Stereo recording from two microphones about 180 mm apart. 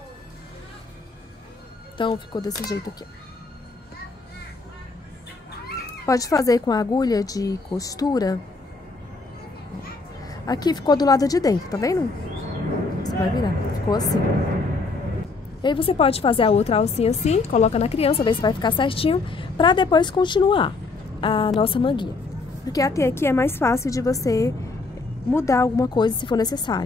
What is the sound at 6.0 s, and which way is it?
A woman's voice, 20° left (ahead or behind).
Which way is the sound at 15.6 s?
30° left (ahead or behind).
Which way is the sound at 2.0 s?
25° left (ahead or behind).